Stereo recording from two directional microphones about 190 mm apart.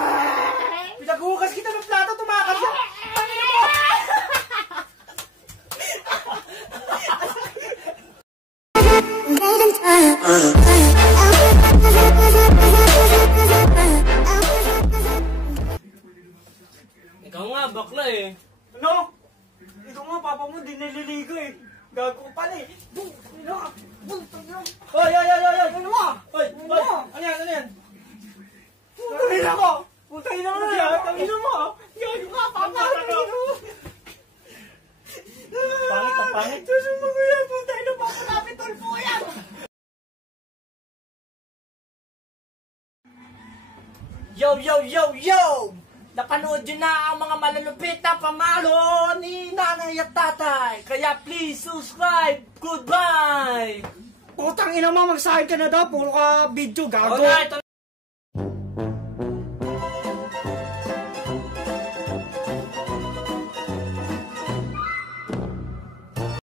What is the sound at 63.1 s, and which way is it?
Music, centre (ahead or behind).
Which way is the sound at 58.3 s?
Centre (ahead or behind).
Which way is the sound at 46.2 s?
Centre (ahead or behind).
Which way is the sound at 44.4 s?
Centre (ahead or behind).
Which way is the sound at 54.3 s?
50° right (ahead or behind).